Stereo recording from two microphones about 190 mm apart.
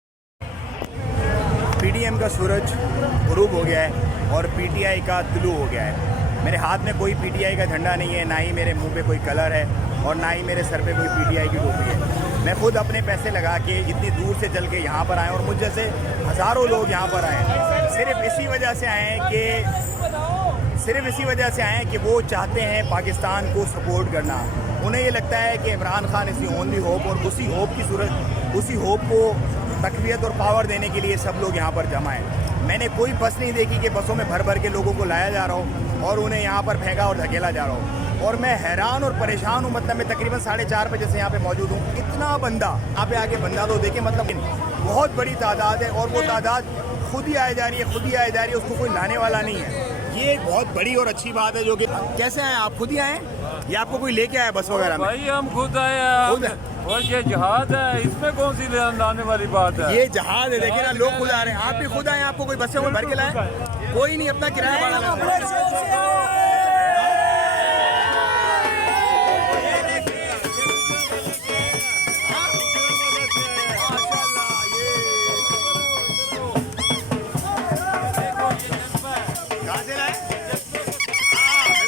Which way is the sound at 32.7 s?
15° right (ahead or behind).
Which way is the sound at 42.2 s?
15° right (ahead or behind).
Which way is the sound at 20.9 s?
15° right (ahead or behind).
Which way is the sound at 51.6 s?
40° right (ahead or behind).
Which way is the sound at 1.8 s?
15° right (ahead or behind).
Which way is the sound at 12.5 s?
15° right (ahead or behind).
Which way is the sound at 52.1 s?
20° right (ahead or behind).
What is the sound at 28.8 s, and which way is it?
Speech, 15° right (ahead or behind).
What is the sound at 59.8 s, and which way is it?
Speech, 25° right (ahead or behind).